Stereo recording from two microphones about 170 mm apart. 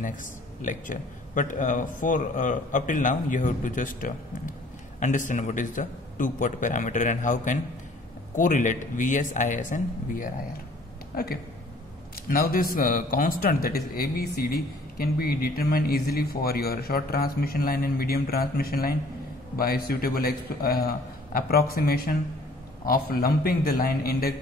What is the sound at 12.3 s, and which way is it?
A man's voice, 60° left (ahead or behind).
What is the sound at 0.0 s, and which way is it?
Speech, 50° left (ahead or behind).